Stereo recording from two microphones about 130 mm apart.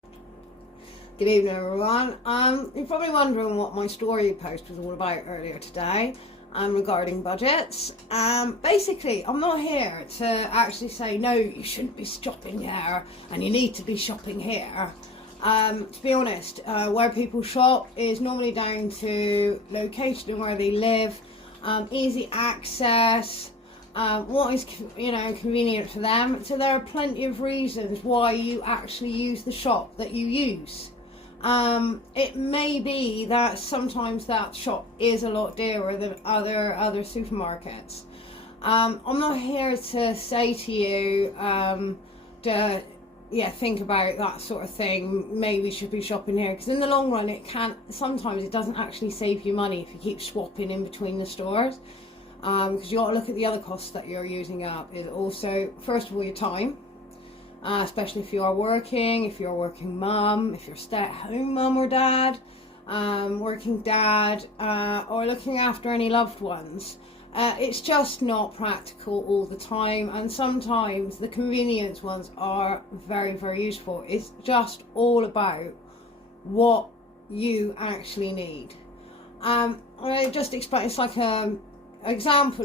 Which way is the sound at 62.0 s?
50° left (ahead or behind).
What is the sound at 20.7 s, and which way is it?
Speech, 50° left (ahead or behind).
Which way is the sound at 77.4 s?
45° left (ahead or behind).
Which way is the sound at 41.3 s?
50° left (ahead or behind).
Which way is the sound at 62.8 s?
45° left (ahead or behind).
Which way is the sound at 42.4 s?
45° left (ahead or behind).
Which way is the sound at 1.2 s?
45° left (ahead or behind).